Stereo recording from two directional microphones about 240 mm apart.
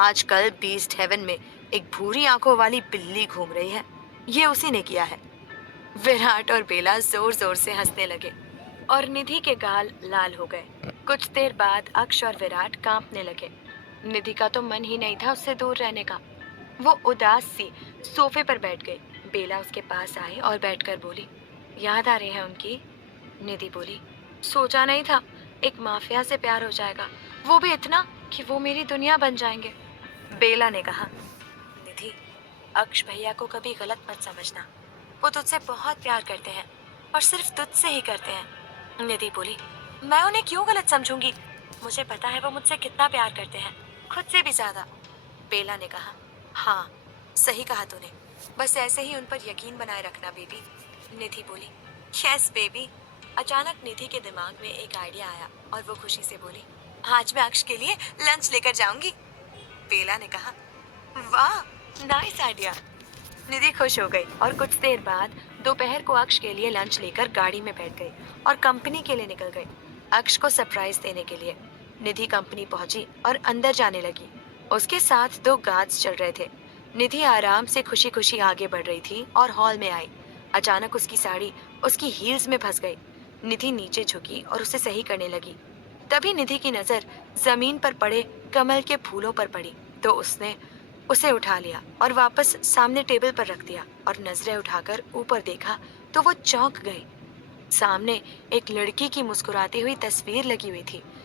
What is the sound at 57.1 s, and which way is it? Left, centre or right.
A woman's voice, left.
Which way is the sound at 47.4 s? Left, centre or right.
Left.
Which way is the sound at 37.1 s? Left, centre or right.
Left.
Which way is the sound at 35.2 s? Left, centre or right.
Left.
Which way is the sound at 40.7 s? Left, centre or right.
Left.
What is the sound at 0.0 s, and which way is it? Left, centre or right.
A woman's voice, left.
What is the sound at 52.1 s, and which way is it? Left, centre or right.
A woman's voice, left.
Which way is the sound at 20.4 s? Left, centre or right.
Left.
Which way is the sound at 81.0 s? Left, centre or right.
Left.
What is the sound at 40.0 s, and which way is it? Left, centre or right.
Speech, left.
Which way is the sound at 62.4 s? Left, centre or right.
Left.